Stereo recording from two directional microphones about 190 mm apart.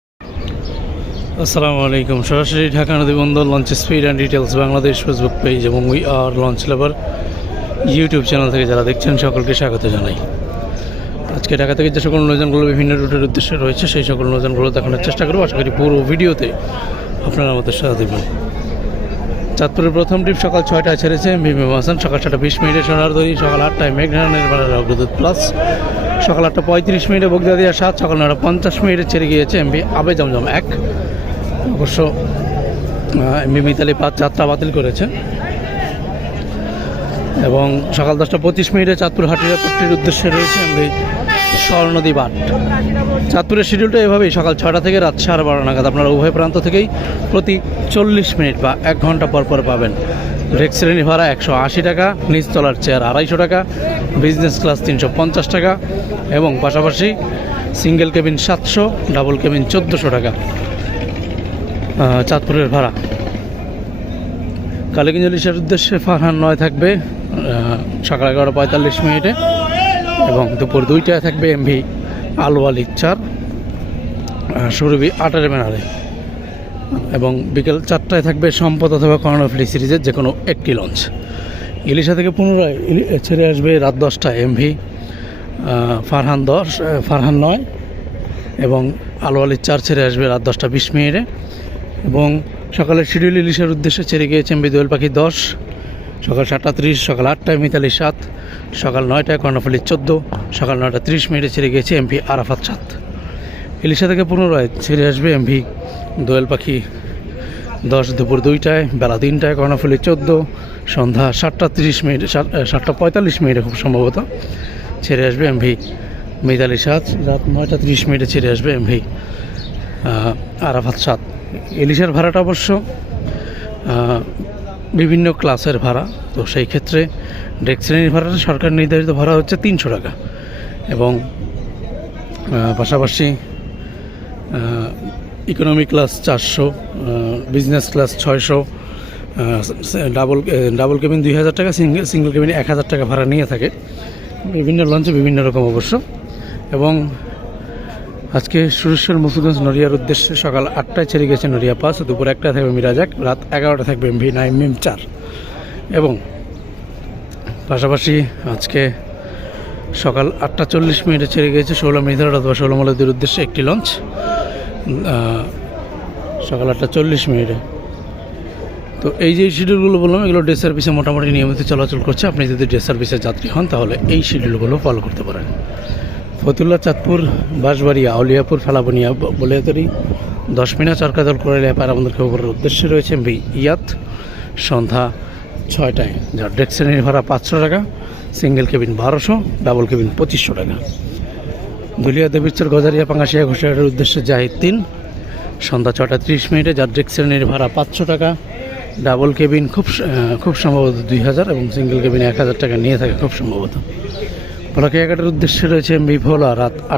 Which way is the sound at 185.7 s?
40° right (ahead or behind).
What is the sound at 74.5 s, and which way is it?
Speech, centre (ahead or behind).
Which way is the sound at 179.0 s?
30° right (ahead or behind).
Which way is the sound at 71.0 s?
25° right (ahead or behind).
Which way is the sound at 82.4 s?
50° right (ahead or behind).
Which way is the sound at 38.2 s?
30° right (ahead or behind).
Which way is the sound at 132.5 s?
15° right (ahead or behind).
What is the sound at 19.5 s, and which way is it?
Speech, 5° left (ahead or behind).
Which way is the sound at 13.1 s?
15° left (ahead or behind).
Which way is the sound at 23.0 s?
20° left (ahead or behind).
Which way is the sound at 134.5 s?
20° right (ahead or behind).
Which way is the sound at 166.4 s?
40° right (ahead or behind).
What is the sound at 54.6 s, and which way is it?
A man's voice, 5° left (ahead or behind).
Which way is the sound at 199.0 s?
15° right (ahead or behind).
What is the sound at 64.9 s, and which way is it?
A man's voice, centre (ahead or behind).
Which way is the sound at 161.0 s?
10° right (ahead or behind).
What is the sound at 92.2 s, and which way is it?
A man's voice, 35° right (ahead or behind).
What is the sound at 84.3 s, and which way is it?
Speech, centre (ahead or behind).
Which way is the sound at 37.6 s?
5° left (ahead or behind).